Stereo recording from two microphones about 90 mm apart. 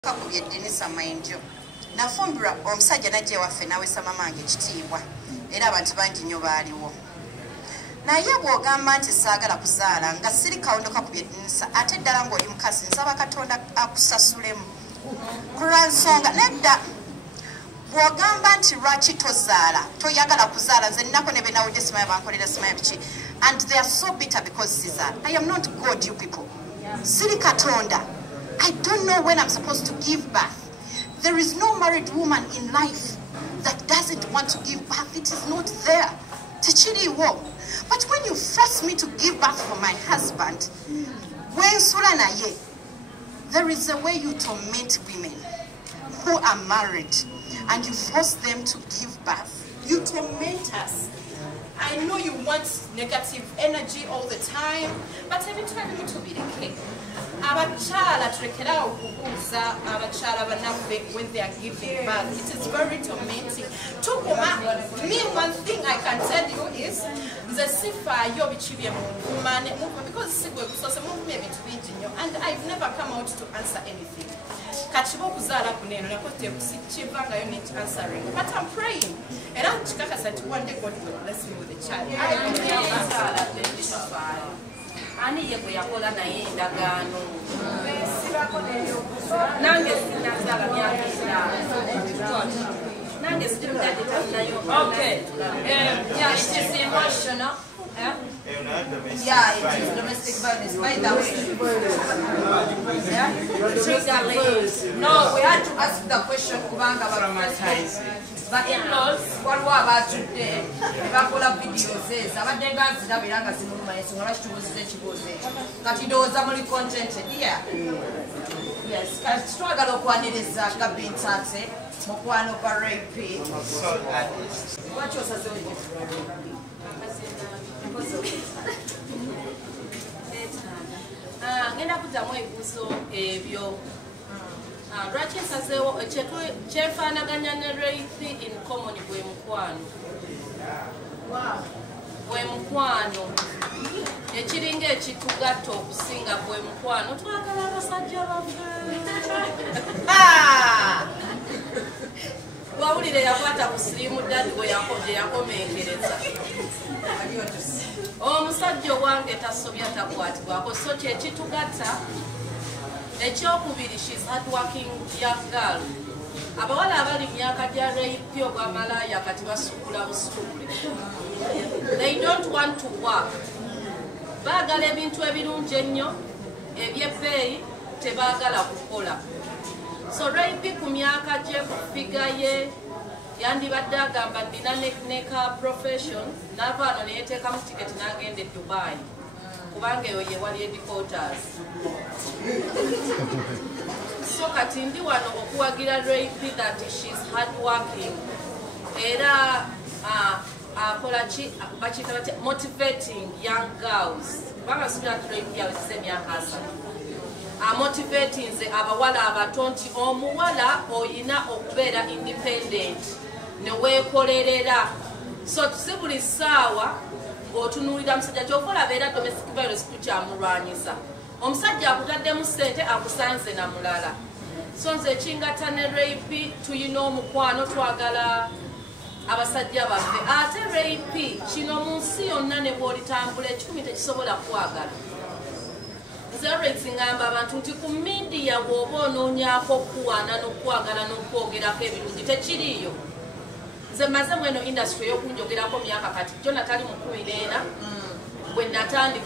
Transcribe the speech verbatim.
Kakubye Dennis Amayenjo. Nafumbirwa omusajja najje waffe nawe samamange kitiibwa. Era abantu bangi nnyo baaliwo. Naye bw'ogamba nti saagala kuzaala nga siri kawondo kakubye Dennis ate ddala ng'oli mukazi nsaba Katonda akusasulemu. Ku lwansonga nedda bw'ogamba nti lwaki tozaala toyagala kuzaala nze nnako ne be nawudde simanyi bankolera simanyi biki and they are so bitter because sizaala. I am not God, you people. Siri Katonda. I don't know when I'm supposed to give birth. There is no married woman in life that doesn't want to give birth. It is not there. But when you force me to give birth for my husband, when there is a way you torment women who are married and you force them to give birth. You torment us. I know you want negative energy all the time, but every time you to be the king. Abachala trekera okubuuza abachala banaffe when they are giving birth. It is very tormenting. Tukuma, me one thing I can tell you is the sifa yo bichibye mumane because sigwe kusose mumwe bintu bingi nnyo and I've never come out to answer anything. Kachibo kuzaala kuneno nakote kusichivanga yo need answering. But I'm praying. And I'm chikakasa to one day God will bless me with a child. I believe ani yego yakola naye endagaano nange sinazala myaka nange sijja okay yeah, it is emotional. Yeah, yeah, it is domestic violence. By the way, yeah, no, we had to ask the question kubanga about but in-laws, what about today? If I pull up videos, I'm going to ask them to see my son. I'm going to say that you know some content here. Yes, I struggle to find this cabin taxi. One over rape. What was the Ah, ngenda kujamu ebuso ebyo. Ah, lwaki nsazeewo kyefaanaganya ne rape in common bwe mukwano. Bwe mukwano. Ekiringa ekitugatta okusinga bwe mukwano. Twagala abasajja baffe. Ah! Wawulire yakwata ku sirimu dadi bwe yakoje yakomenkereza. Omusajja wange tasobya takwatibwako so kyekitugatta ekyokubiri she's hard working young girl. Abawala abali myaka gya rape ogwamalaaya kati basukula busukule. They don't want to work. Baagala ebintu ebirungi ennyo ebyebbeeyi tebaagala kukola. So rape ku myaka gye kufiga ye yandibadde agamba nnina neka profession n'avaano ne yeteekamu tiketi n'agenda e Dubai kubanga eyo ye wali headquarters. So kati ndi wano okuwagira rape that she's hard working era akola ki bakikala ki motivating young girls kubanga student rape yawezesa emyaka asatu. Motivating ze abawala abato nti omuwala oyina okubeera independent neweekolerera. So si buli ssaawa ng'otunuulira musajja ky'okola abeera domestic violence tukyamulwanyisa. Omusajja akutaddemu ssente akusanze na mulala. So nze ekingatta ne rape tuyina omukwano twagala abasajja baffe. Ate rape kino mu nsi yonna ne bw'olitambula ekikumi tekisobola kwagala. Rex ngamba abantu nti ku media bw'oba onoonyaako okuwaana n'okwagala n'okwogerako ebirungi tekiriiyo. Nze maze mweno industry y'okunjogerako myaka kati jjo natali mu kumi n'ena bwe natandika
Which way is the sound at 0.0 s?
45° right (ahead or behind).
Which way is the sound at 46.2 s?
40° right (ahead or behind).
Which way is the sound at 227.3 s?
5° right (ahead or behind).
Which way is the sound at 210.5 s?
5° right (ahead or behind).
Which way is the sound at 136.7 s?
Centre (ahead or behind).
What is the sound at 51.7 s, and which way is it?
A woman's voice, centre (ahead or behind).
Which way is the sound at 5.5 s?
45° right (ahead or behind).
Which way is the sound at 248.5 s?
5° right (ahead or behind).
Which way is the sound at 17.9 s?
40° right (ahead or behind).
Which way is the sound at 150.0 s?
Centre (ahead or behind).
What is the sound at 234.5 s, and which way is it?
A woman's voice, 5° right (ahead or behind).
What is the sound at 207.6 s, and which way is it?
A woman's voice, 10° right (ahead or behind).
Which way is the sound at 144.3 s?
Centre (ahead or behind).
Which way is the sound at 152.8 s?
5° right (ahead or behind).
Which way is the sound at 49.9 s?
25° right (ahead or behind).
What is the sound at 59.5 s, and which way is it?
A woman's voice, centre (ahead or behind).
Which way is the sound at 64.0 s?
Centre (ahead or behind).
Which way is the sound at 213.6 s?
5° right (ahead or behind).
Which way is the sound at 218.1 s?
5° right (ahead or behind).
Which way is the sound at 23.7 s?
40° right (ahead or behind).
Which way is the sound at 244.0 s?
5° right (ahead or behind).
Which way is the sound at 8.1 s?
45° right (ahead or behind).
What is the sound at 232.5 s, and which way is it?
A woman's voice, 10° right (ahead or behind).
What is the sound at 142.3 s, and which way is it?
A woman's voice, centre (ahead or behind).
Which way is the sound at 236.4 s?
10° right (ahead or behind).